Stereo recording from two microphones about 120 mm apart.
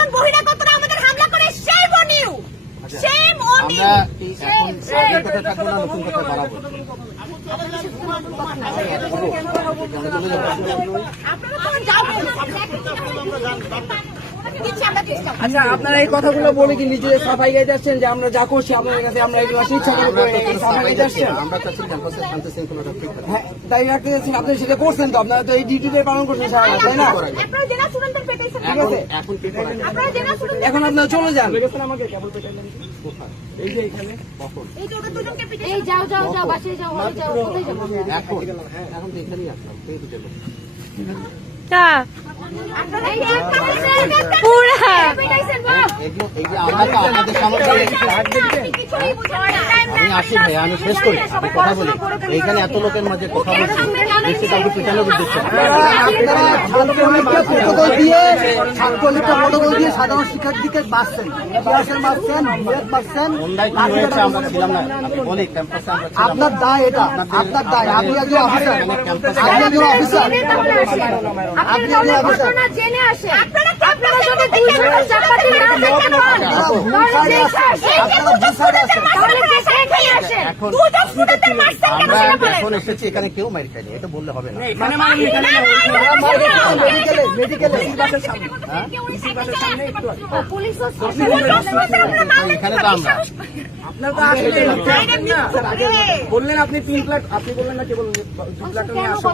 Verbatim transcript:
বহিরাগতরা আমাদের হামলা করে shame on you shame on you আমরা এখন কথা থাকবো না নতুন কথা বাড়াবো আচ্ছা আপনারা এই কথাগুলো বলে কি নিজে সাফাই গাইতে আসছেন যে আমরা যা করছি আপনাদের কাছে আমরা এগুলো ইচ্ছা করে সাফাই গাইতে আসছেন আমরা চাচ্ছি ক্যাম্পাসের শান্তি শৃঙ্খলাটা ঠিক থাকে হ্যাঁ তাই রাখতে যাচ্ছেন আপনি সেটা করছেন তো আপনারা তো এই ডিউটিতে পালন করছেন সারা তাই না আপনারা জেলা স্টুডেন্টদের পেটাইছেন ঠিক আছে এখন কি করেন আপনারা জেলা স্টুডেন্ট এখন আপনারা চলে যান দেখেন আমাকে কেবল পেটাইলেন কোথায় এই যে এখানে কখন এই যে ওটা দুজনকে পিটাই এই যাও যাও যাও বাসায় যাও হলে যাও কোথায় যাবো এখন এখন এখানেই আসলাম এই দুটো তা আপনারা এই পুরো পেটাইছেন বাপ এগুলো এই যে আমরা তো আপনাদের সামনে কিছুই বুঝার টাইম না আমি আসি ভাই আমি শেষ করি আমি কথা বলি এইখানে এত লোকের মাঝে কথা বলছি এসে কাউকে পিটানোর উদ্দেশ্য আপনারা ছাত্রলীগকে ফটো দিয়ে ছাত্রলীগকে ফটো দিয়ে সাধারণ শিক্ষার্থীদের বাসছেন বাসের বাসছেন বিয়ের বাসছেন আমরা ছিলাম না আমি বলি ক্যাম্পাসে আমরা আপনার দায় এটা আপনার দায় আপনি একজন অফিসার আপনি একজন অফিসার আপনি একজন অফিসার না জেনে আসেন আপনারা ক্যাম্পাসে যদি দুই মিনিট চাপাতি না দেখেন তাহলে দুজন স্টুডেন্টদের মারছেন আমরা এখন এসেছি এখানে কেউ মার খায়নি এটা বললে হবে না এখানে মার এখানে মেডিকেলে মেডিকেলে সিলবাসের সামনে হ্যাঁ সিলবাসের সামনে একটু পুলিশ এখানে তো আমরা আপনার তো আসলে বললেন আপনি তিন লাখ আপনি বললেন না কেবল দুই লাখ নিয়ে আসো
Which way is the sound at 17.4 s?
40° left (ahead or behind).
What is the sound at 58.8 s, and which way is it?
Speech, 30° left (ahead or behind).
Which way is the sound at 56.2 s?
40° left (ahead or behind).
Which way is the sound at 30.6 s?
35° left (ahead or behind).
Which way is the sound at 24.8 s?
30° left (ahead or behind).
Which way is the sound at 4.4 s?
25° left (ahead or behind).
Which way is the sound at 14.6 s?
30° left (ahead or behind).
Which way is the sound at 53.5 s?
10° left (ahead or behind).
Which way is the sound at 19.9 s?
25° left (ahead or behind).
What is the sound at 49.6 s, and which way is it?
Speech, 15° left (ahead or behind).